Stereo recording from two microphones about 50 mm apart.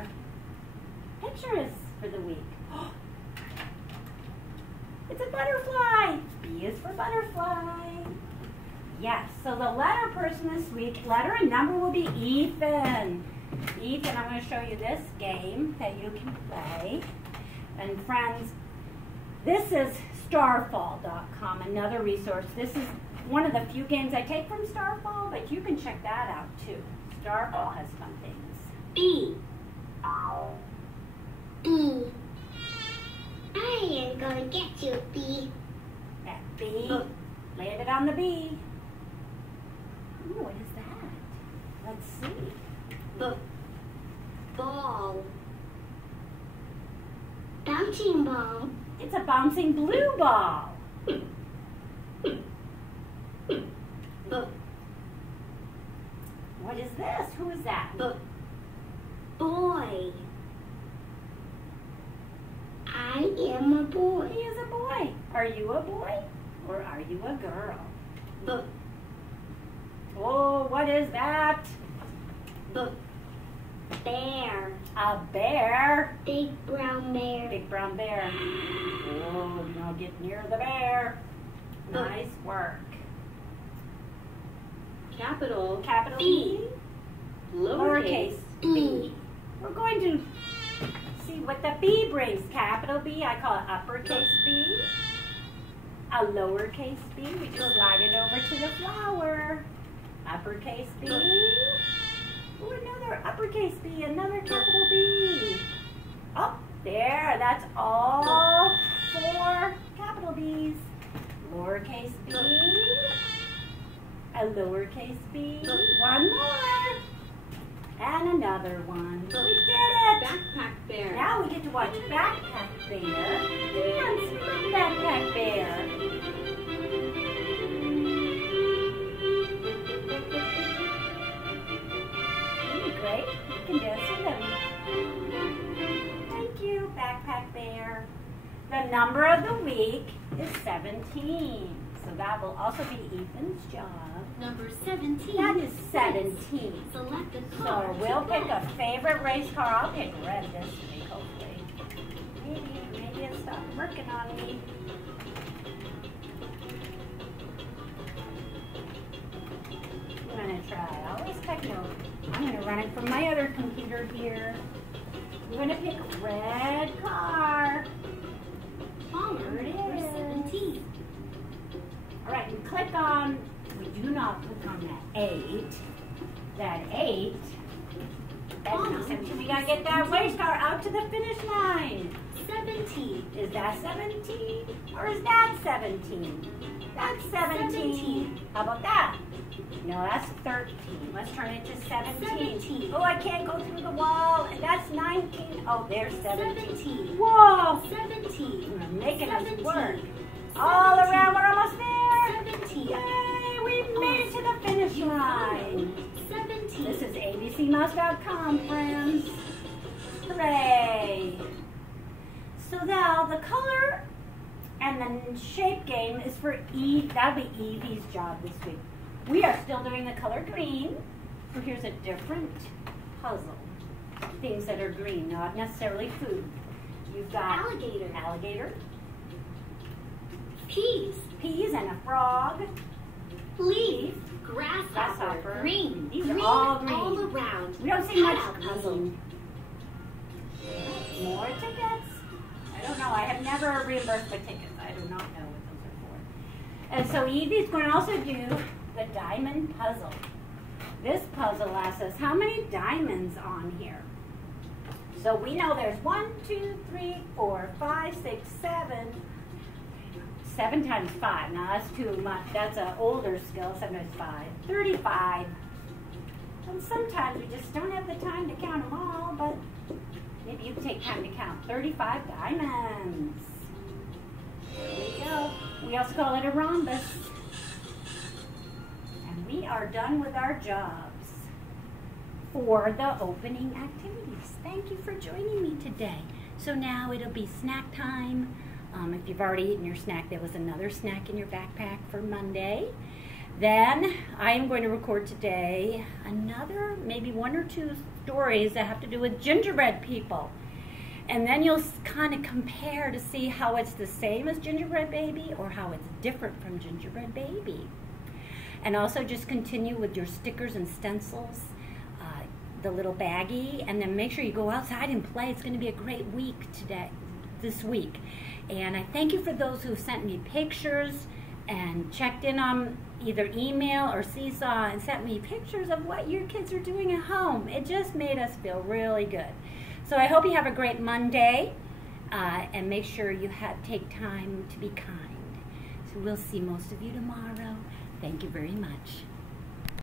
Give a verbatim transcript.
Pictures for the week. It's a butterfly. B is for butterfly. Yes, so the letter person this week, letter and number will be Ethan. Ethan, I'm going to show you this game that you can play. And friends, this is starfall dot com, another resource. This is one of the few games I take from Starfall, but you can check that out too. Starfall has fun things. B. B. I am going to get you, B. That B. Oh. Landed on the B. Ooh, what is that? Let's see. B. Ball. Bouncing ball. It's a bouncing blue ball. B. What is this? Who is that? B. Boy. I am a boy. He is a boy. Are you a boy or are you a girl? B. Oh, what is that? B. Bear. A bear. Big brown bear. Big brown bear. Oh, now get near the bear. B. Nice work. Capital. Capital B. B. Lowercase b. We're going to see what the B brings. Capital B, I call it uppercase B. A lowercase b, we just slide it over to the flower. Uppercase B. Ooh, another uppercase B, another capital B. Oh, there, that's all four capital B's. Lowercase b. A lowercase b. One more. And another one. We did it! Backpack Bear. Now we get to watch Backpack Bear dance with Backpack Bear. Isn't he great? You can dance with him. Thank you, Backpack Bear. The number of the week is seventeen. So that will also be Ethan's job. Number seventeen. That is seventeen. Select a car. So we'll pick a favorite race car. I'll pick red this week, hopefully. Maybe, maybe it'll stop working on me. I'm going to try. I always take note. I'm going to run it from my other computer here. I'm going to pick a red car. Palmer, number seventeen. All right, we click on, we do not click on that eight. That eight. Oh, we gotta get that race car out to the finish line. seventeen. Is that seventeen? Or is that seventeen? That's seventeen. seventeen. How about that? No, that's thirteen. Let's turn it to seventeen. seventeen. Oh, I can't go through the wall. And that's nineteen. Oh, there's seventeen. seventeen. Whoa. seventeen. We're making seventeen. Us work. seventeen. All around, we're almost there. seventeen. Yay, we made it to the finish line. seventeen. This is A B C mouse dot com, friends. Hooray. So now the color and the shape game is for Eve. That'll be Evie's job this week. We are still doing the color green. So here's a different puzzle. Things that are green, not necessarily food. You've got alligator, alligator, peas, peas and a frog, leaf, grasshopper, grasshopper. Green. These green are all green. All around. We don't see much puzzle. More tickets. I don't know. I have never reimbursed my tickets. I do not know what those are for. And so Evie's going to also do the diamond puzzle. This puzzle asks us how many diamonds on here. So we know there's one, two, three, four, five, six, seven. Seven times five. Now that's too much. That's an older skill. Seven times five. Thirty-five. And sometimes we just don't have the time to count them all, but maybe you can take time to count. Thirty-five diamonds. There we go. We also call it a rhombus. And we are done with our jobs for the opening activities. Thank you for joining me today. So now it'll be snack time. Um, if you've already eaten your snack, there was another snack in your backpack for Monday. Then I am going to record today another, maybe one or two stories that have to do with gingerbread people. And then you'll kind of compare to see how it's the same as Gingerbread Baby or how it's different from Gingerbread Baby. And also just continue with your stickers and stencils, uh, the little baggie, and then make sure you go outside and play. It's going to be a great week today, this week. And I thank you for those who sent me pictures and checked in on either email or Seesaw and sent me pictures of what your kids are doing at home. It just made us feel really good. So I hope you have a great Monday, uh, and make sure you have, take time to be kind. So we'll see most of you tomorrow. Thank you very much.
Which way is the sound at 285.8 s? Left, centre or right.
Centre.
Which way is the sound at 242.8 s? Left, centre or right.
Centre.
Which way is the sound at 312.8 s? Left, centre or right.
Centre.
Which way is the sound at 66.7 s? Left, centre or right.
Centre.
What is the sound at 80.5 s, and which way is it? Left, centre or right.
A woman's voice, centre.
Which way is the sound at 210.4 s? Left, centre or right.
Left.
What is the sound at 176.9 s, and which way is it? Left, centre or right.
A woman's voice, centre.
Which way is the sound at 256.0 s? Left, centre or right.
Left.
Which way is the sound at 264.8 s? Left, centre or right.
Left.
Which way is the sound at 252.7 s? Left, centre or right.
Centre.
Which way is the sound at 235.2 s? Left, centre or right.
Centre.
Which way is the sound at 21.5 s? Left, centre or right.
Left.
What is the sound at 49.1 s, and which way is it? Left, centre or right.
A woman's voice, left.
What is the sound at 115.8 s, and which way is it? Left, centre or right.
A child's voice, right.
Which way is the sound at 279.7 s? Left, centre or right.
Centre.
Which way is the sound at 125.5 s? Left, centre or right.
Right.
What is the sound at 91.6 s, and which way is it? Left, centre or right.
A woman's voice, left.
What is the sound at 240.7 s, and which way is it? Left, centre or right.
Music, right.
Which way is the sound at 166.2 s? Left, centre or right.
Right.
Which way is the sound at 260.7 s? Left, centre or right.
Left.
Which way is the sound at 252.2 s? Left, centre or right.
Left.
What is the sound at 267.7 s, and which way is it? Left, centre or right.
A woman's voice, centre.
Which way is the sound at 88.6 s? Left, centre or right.
Right.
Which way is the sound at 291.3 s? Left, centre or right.
Centre.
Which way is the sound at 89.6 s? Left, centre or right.
Centre.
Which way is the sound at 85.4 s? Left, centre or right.
Right.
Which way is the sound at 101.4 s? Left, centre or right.
Right.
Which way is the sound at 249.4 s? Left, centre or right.
Centre.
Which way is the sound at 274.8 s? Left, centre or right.
Right.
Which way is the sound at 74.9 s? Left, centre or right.
Left.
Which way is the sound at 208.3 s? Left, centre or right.
Right.